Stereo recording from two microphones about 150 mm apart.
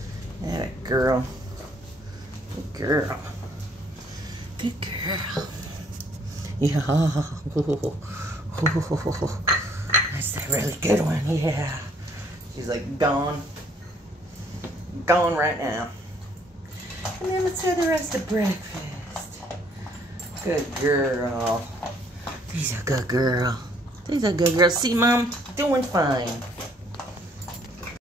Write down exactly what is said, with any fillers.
That girl. Good girl. Good girl. Yeah. Ooh. Ooh. That's a really good one. Yeah. She's like gone. Gone right now. And then let's have the rest of breakfast. Good girl. She's a good girl. She's a good girl. See, Mom? Doing fine.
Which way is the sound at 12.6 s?
30° right (ahead or behind).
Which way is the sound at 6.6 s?
20° right (ahead or behind).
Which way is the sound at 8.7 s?
20° right (ahead or behind).